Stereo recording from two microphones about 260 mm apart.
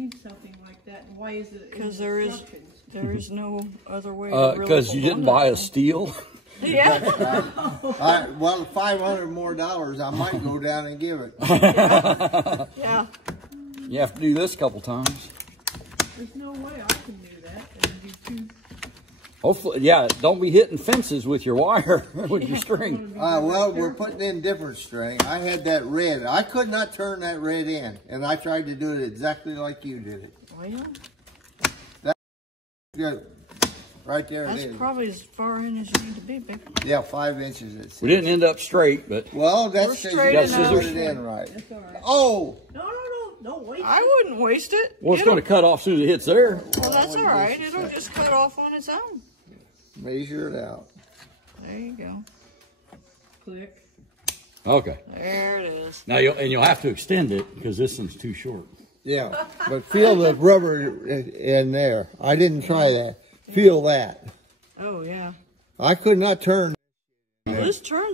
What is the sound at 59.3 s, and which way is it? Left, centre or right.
A man's voice, right.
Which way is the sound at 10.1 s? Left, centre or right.
Right.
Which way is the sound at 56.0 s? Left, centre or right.
Right.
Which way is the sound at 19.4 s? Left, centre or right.
Right.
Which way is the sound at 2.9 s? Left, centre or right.
Right.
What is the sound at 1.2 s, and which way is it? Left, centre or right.
A man's voice, right.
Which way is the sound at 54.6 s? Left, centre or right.
Right.